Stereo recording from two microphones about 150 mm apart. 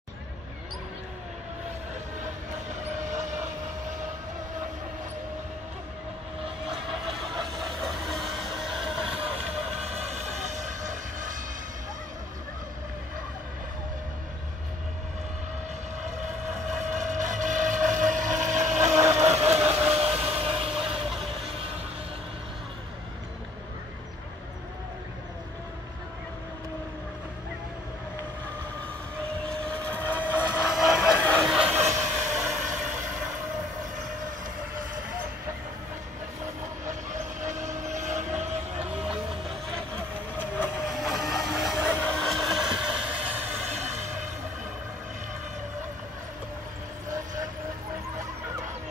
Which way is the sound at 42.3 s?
Centre (ahead or behind).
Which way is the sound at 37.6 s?
55° right (ahead or behind).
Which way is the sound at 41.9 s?
10° left (ahead or behind).